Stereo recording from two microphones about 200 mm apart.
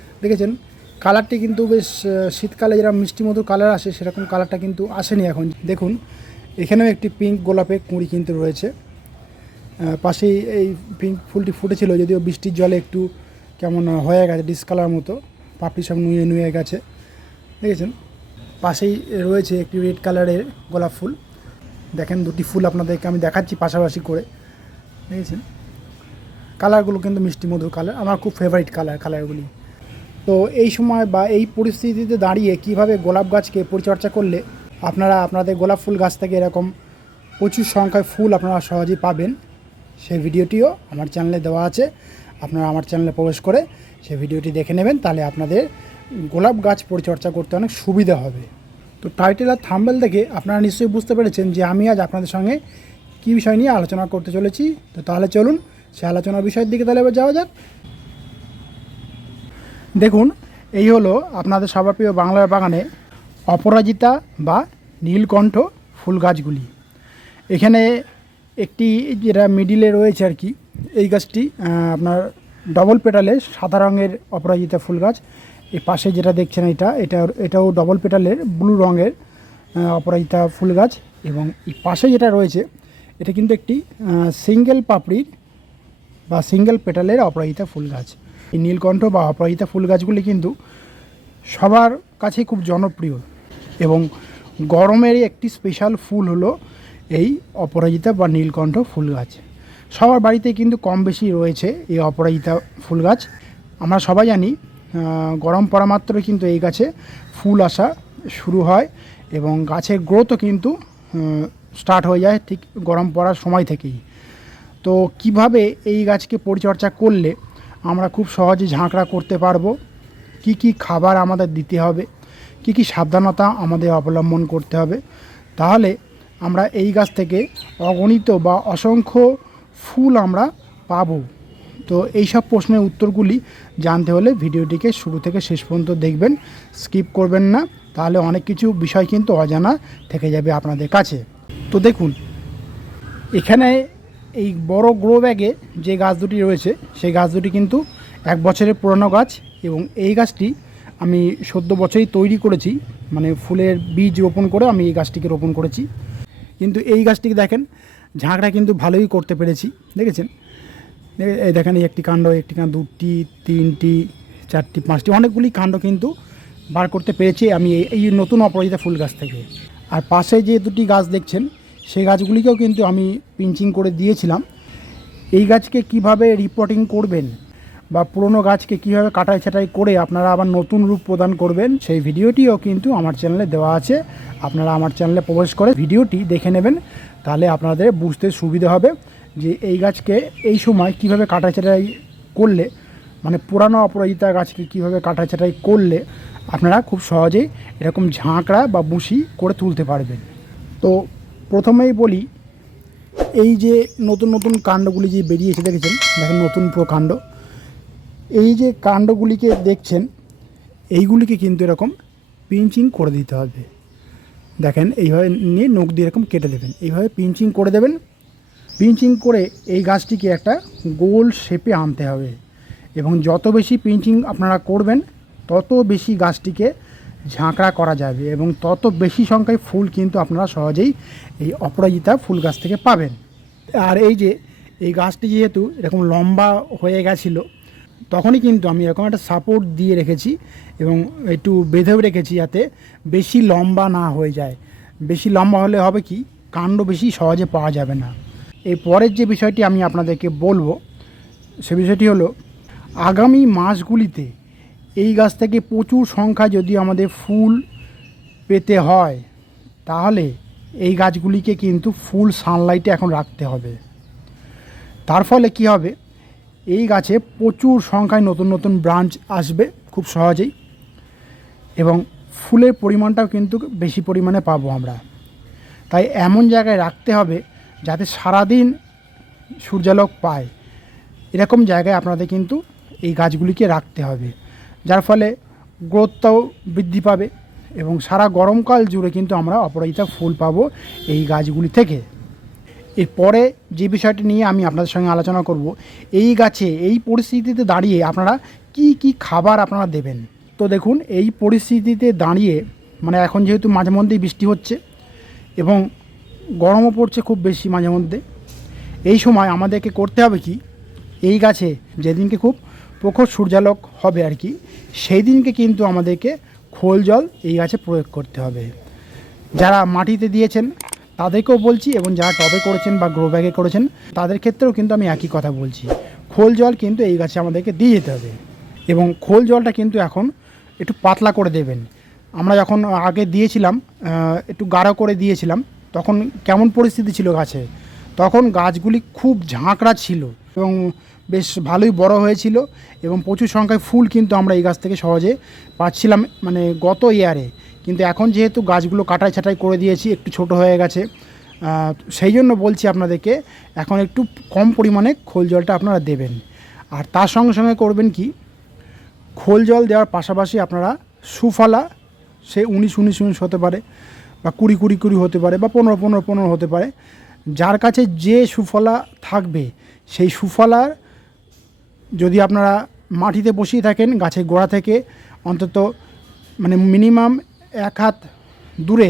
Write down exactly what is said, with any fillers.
দেখেছেন কালারটি কিন্তু বেশ শীতকালে যেরকম মিষ্টি মধুর কালার আসে সেরকম কালারটা কিন্তু আসেনি এখন। দেখুন এখানেও একটি পিঙ্ক গোলাপের কুঁড়ি কিন্তু রয়েছে, পাশেই এই পিঙ্ক ফুলটি ফুটেছিল, যদিও বৃষ্টির জলে একটু কেমন হয়ে গেছে ডিসকালার মতো, পাপড়ি সব নুয়ে নুয়ে গেছে। দেখেছেন পাশেই রয়েছে একটি রেড কালারের গোলাপ ফুল। দেখেন দুটি ফুল আপনাদেরকে আমি দেখাচ্ছি পাশাপাশি করে। দেখেছেন কালারগুলো কিন্তু মিষ্টি মধুর কালার, আমার খুব ফেভারিট কালার কালারগুলি। তো এই সময় বা এই পরিস্থিতিতে দাঁড়িয়ে কিভাবে গোলাপ গাছকে পরিচর্যা করলে আপনারা আপনাদের গোলাপ ফুল গাছ থেকে এরকম প্রচুর সংখ্যায় ফুল আপনারা সহজেই পাবেন, সেই ভিডিওটিও আমার চ্যানেলে দেওয়া আছে। আপনারা আমার চ্যানেলে প্রবেশ করে সেই ভিডিওটি দেখে নেবেন, তাহলে আপনাদের গোলাপ গাছ পরিচর্যা করতে অনেক সুবিধা হবে। তো টাইটেল আর থাম্বনেল দেখে আপনারা নিশ্চয়ই বুঝতে পেরেছেন যে আমি আজ আপনাদের সঙ্গে কী বিষয় নিয়ে আলোচনা করতে চলেছি। তো তাহলে চলুন সে আলোচনার বিষয়ের দিকে তাহলে এবার যাওয়া যাক। দেখুন এই হলো আপনাদের সবার প্রিয় বাংলার বাগানে অপরাজিতা বা নীলকণ্ঠ ফুল গাছগুলি। এখানে একটি যেটা মিডিলে রয়েছে আর কি, এই গাছটি আপনার ডবল পেটালের সাদা রঙের অপরাজিতা ফুল গাছ। এই পাশে যেটা দেখছেন এটা এটা এটাও ডবল পেটালের ব্লু রঙের অপরাজিতা ফুল গাছ। এবং এই পাশে যেটা রয়েছে এটা কিন্তু একটি সিঙ্গেল পাপড়ির বা সিঙ্গেল পেটালের অপরাজিতা ফুল গাছ। এই নীলকণ্ঠ বা অপরাজিতা ফুল গাছগুলি কিন্তু সবার কাছেই খুব জনপ্রিয়, এবং গরমেরই একটি স্পেশাল ফুল হলো এই অপরাজিতা বা নীলকণ্ঠ ফুল গাছ। সবার বাড়িতে কিন্তু কম বেশি রয়েছে এই অপরাজিতা ফুল গাছ। আমরা সবাই জানি গরম পড়া মাত্র কিন্তু এই গাছে ফুল আসা শুরু হয় এবং গাছের গ্রোথও কিন্তু স্টার্ট হয়ে যায় ঠিক গরম পড়ার সময় থেকেই। তো কিভাবে এই গাছকে পরিচর্যা করলে আমরা খুব সহজে ঝাঁকড়া করতে পারবো, কি কি খাবার আমাদের দিতে হবে, কি কি সাবধানতা আমাদের অবলম্বন করতে হবে, তাহলে আমরা এই গাছ থেকে অগণিত বা অসংখ্য ফুল আমরা পাবো। তো এই সব প্রশ্নের উত্তরগুলি জানতে হলে ভিডিওটিকে শুরু থেকে শেষ পর্যন্ত দেখবেন, স্কিপ করবেন না, তাহলে অনেক কিছু বিষয় কিন্তু অজানা থেকে যাবে আপনাদের কাছে। তো দেখুন এখানে এই বড় গ্রো ব্যাগে যে গাছ দুটি রয়েছে সেই গাছ দুটি কিন্তু এক বছরের পুরনো গাছ, এবং এই গাছটি আমি চোদ্দ বছরই তৈরি করেছি, মানে ফুলের বীজ রোপণ করে আমি এই গাছটিকে রোপণ করেছি। কিন্তু এই গাছটিকে দেখেন ঝাঁকড়া কিন্তু ভালোই করতে পেরেছি। দেখেছেন এই দেখেন এই একটি কাণ্ড, একটি কাণ্ড, দুটি, তিনটি, চারটি, পাঁচটি, অনেকগুলি কাণ্ড কিন্তু বার করতে পেরেছি আমি এই নতুন অপরাজিতা ফুল গাছ থেকে। আর পাশে যে দুটি গাছ দেখছেন সেই গাছগুলিকেও কিন্তু আমি পিঞ্চিং করে দিয়েছিলাম। এই গাছকে কিভাবে রিপোর্টিং করবেন বা পুরনো গাছকে কীভাবে কাটাই ছাঁটাই করে আপনারা আবার নতুন রূপ প্রদান করবেন সেই ভিডিওটিও কিন্তু আমার চ্যানেলে দেওয়া আছে। আপনারা আমার চ্যানেলে প্রবেশ করে ভিডিওটি দেখে নেবেন, তাহলে আপনাদের বুঝতে সুবিধা হবে যে এই গাছকে এই সময় কিভাবে কাটাই ছাঁটাই করলে, মানে পুরানো অপরাজিতা গাছকে কিভাবে কাটাই ছাঁটাই করলে আপনারা খুব সহজেই এরকম ঝাঁকড়া বা বুশি করে তুলতে পারবেন। তো প্রথমেই বলি এই যে নতুন নতুন কাণ্ডগুলি যে বেরিয়েছে দেখেছেন, দেখেন নতুন প্রকাণ্ড, এই যে কাণ্ডগুলিকে দেখছেন এইগুলিকে কিন্তু এরকম পিঞ্চিং করে দিতে হবে। দেখেন এইভাবে নিয়ে নখ দিয়ে এরকম কেটে দেবেন, এইভাবে পিঞ্চিং করে দেবেন। পিঞ্চিং করে এই গাছটিকে একটা গোল শেপে আনতে হবে এবং যত বেশি পিঞ্চিং আপনারা করবেন তত বেশি গাছটিকে ঝাঁকড়া করা যাবে এবং তত বেশি সংখ্যায় ফুল কিন্তু আপনারা সহজেই এই অপরাজিতা ফুল গাছ থেকে পাবেন। আর এই যে এই গাছটি যেহেতু এরকম লম্বা হয়ে গেছিলো তখনই কিন্তু আমি এরকম একটা সাপোর্ট দিয়ে রেখেছি এবং একটু বেঁধেও রেখেছি যাতে বেশি লম্বা না হয়ে যায়। বেশি লম্বা হলে হবে কি, কাণ্ড বেশি সহজে পাওয়া যাবে না। এই পরের যে বিষয়টি আমি আপনাদেরকে বলবো সে বিষয়টি হলো আগামী মাসগুলিতে এই গাছ থেকে প্রচুর সংখ্যায় যদি আমাদের ফুল পেতে হয় তাহলে এই গাছগুলিকে কিন্তু ফুল সানলাইটে এখন রাখতে হবে। তার ফলে কি হবে, এই গাছে প্রচুর সংখ্যায় নতুন নতুন ব্রাঞ্চ আসবে খুব সহজেই এবং ফুলের পরিমাণটাও কিন্তু বেশি পরিমাণে পাবো আমরা। তাই এমন জায়গায় রাখতে হবে যাতে সারাদিন সূর্যালোক পায়, এরকম জায়গায় আপনাদের কিন্তু এই গাছগুলিকে রাখতে হবে, যার ফলে গ্রোথটাও বৃদ্ধি পাবে এবং সারা গরমকাল জুড়ে কিন্তু আমরা অপরাজিতা ফুল পাবো এই গাছগুলি থেকে। এরপরে যে বিষয়টি নিয়ে আমি আপনাদের সঙ্গে আলোচনা করব, এই গাছে এই পরিস্থিতিতে দাঁড়িয়ে আপনারা কি কি খাবার আপনারা দেবেন। তো দেখুন, এই পরিস্থিতিতে দাঁড়িয়ে মানে এখন যেহেতু মাঝে মধ্যেই বৃষ্টি হচ্ছে এবং গরমও পড়ছে খুব বেশি মাঝে মধ্যে, এই সময় আমাদেরকে করতে হবে কি, এই গাছে যেদিনকে খুব প্রখর সূর্যালোক হবে আর কি, সেই দিনকে কিন্তু আমাদেরকে খোল জল এই গাছে প্রয়োগ করতে হবে। যারা মাটিতে দিয়েছেন তাদেরকেও বলছি এবং যারা টবে করেছেন বা গ্রো ব্যাগে করেছেন তাদের ক্ষেত্রেও কিন্তু আমি একই কথা বলছি, খোল জল কিন্তু এই গাছে আমাদেরকে দিয়ে যেতে হবে এবং খোল জলটা কিন্তু এখন একটু পাতলা করে দেবেন। আমরা যখন আগে দিয়েছিলাম একটু গাঢ় করে দিয়েছিলাম তখন কেমন পরিস্থিতি ছিল গাছে, তখন গাছগুলি খুব ঝাঁকড়া ছিল এবং বেশ ভালোই বড় হয়েছিল এবং প্রচুর সংখ্যায় ফুল কিন্তু আমরা এই গাছ থেকে সহজে পাচ্ছিলাম মানে গত ইয়ারে। কিন্তু এখন যেহেতু গাছগুলো কাটাই ছাটাই করে দিয়েছি, একটু ছোট হয়ে গেছে, সেই জন্য বলছি আপনাদেরকে এখন একটু কম পরিমাণে খোল জলটা আপনারা দেবেন। আর তার সঙ্গে সঙ্গে করবেন কি, খোল জল দেওয়ার পাশাপাশি আপনারা সুফলা, সে উনিশ উনিশ উনিশ হতে পারে বা কুড়ি কুড়ি কুড়ি হতে পারে বা পনেরো পনেরো পনেরো হতে পারে, যার কাছে যে সুফলা থাকবে সেই সুফলার যদি আপনারা মাটিতে বসিয়ে থাকেন গাছের গোড়া থেকে অন্তত মানে মিনিমাম এক হাত দূরে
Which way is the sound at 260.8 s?
5° left (ahead or behind).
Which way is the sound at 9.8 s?
Centre (ahead or behind).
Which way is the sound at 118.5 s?
5° left (ahead or behind).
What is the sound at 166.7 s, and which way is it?
Speech, 5° left (ahead or behind).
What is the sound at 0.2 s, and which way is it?
Speech, 5° right (ahead or behind).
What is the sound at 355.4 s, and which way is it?
Speech, centre (ahead or behind).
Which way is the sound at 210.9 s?
40° right (ahead or behind).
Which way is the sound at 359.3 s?
Centre (ahead or behind).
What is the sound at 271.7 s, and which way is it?
A man's voice, 10° left (ahead or behind).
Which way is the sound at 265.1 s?
5° left (ahead or behind).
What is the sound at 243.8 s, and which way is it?
A man's voice, 15° right (ahead or behind).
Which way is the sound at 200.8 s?
20° left (ahead or behind).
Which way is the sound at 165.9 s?
30° right (ahead or behind).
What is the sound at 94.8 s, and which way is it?
Speech, 5° left (ahead or behind).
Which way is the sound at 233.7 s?
45° right (ahead or behind).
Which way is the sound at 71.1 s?
Centre (ahead or behind).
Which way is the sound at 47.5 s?
5° right (ahead or behind).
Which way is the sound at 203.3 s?
20° right (ahead or behind).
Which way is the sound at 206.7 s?
20° right (ahead or behind).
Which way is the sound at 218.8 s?
10° left (ahead or behind).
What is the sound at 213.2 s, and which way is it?
Speech, 50° right (ahead or behind).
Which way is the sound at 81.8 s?
5° right (ahead or behind).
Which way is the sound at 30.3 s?
5° right (ahead or behind).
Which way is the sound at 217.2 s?
10° right (ahead or behind).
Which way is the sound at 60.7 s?
Centre (ahead or behind).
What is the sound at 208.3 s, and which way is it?
Speech, 15° right (ahead or behind).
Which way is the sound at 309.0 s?
5° left (ahead or behind).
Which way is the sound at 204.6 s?
20° right (ahead or behind).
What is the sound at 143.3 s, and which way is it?
Speech, 5° left (ahead or behind).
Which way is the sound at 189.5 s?
10° left (ahead or behind).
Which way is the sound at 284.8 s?
5° left (ahead or behind).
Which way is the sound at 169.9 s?
15° left (ahead or behind).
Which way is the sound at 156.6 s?
55° right (ahead or behind).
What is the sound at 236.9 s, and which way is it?
Speech, 45° right (ahead or behind).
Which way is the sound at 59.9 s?
10° left (ahead or behind).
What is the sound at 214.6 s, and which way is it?
Speech, 45° right (ahead or behind).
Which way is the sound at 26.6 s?
5° right (ahead or behind).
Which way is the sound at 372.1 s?
Centre (ahead or behind).